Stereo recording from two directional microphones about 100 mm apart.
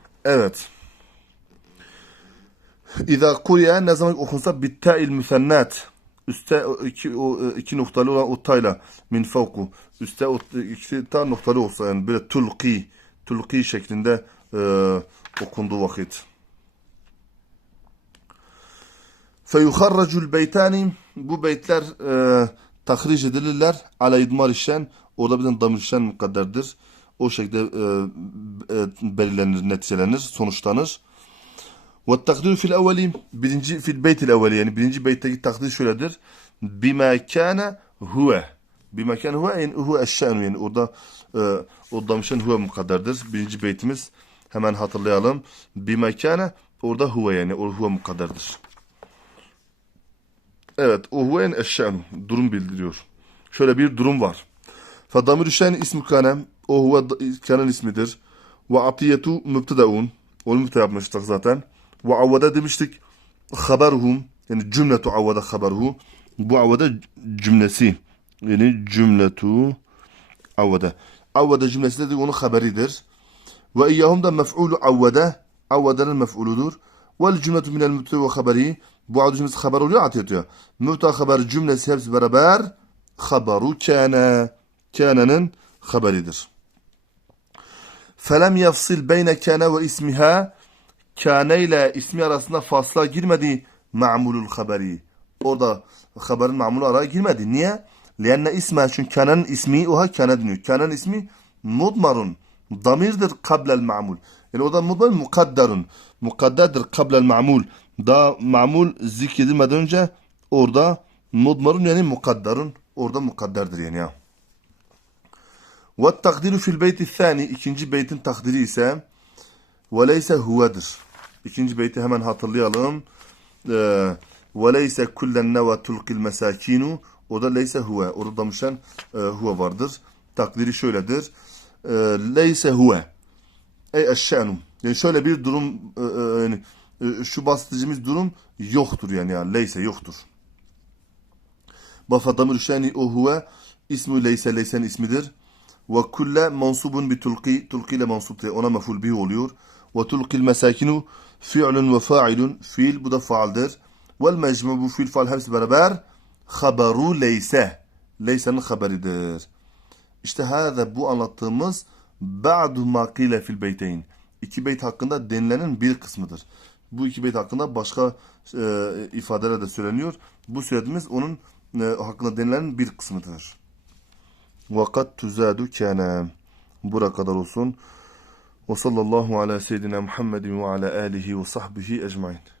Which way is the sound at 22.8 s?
50° right (ahead or behind).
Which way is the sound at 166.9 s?
55° right (ahead or behind).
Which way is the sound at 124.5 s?
30° right (ahead or behind).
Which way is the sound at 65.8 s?
60° right (ahead or behind).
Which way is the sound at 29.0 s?
65° right (ahead or behind).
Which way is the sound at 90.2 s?
20° right (ahead or behind).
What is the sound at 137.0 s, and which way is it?
Speech, 40° right (ahead or behind).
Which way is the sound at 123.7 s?
5° right (ahead or behind).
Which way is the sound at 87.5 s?
50° right (ahead or behind).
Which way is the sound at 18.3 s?
25° right (ahead or behind).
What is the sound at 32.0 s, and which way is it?
Speech, 90° right.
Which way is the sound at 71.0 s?
70° right (ahead or behind).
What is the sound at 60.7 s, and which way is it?
Speech, 30° right (ahead or behind).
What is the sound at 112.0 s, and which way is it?
Speech, 35° right (ahead or behind).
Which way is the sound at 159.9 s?
40° right (ahead or behind).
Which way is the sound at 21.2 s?
5° right (ahead or behind).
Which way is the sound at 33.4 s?
35° right (ahead or behind).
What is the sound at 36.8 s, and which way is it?
Speech, centre (ahead or behind).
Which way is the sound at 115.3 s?
35° right (ahead or behind).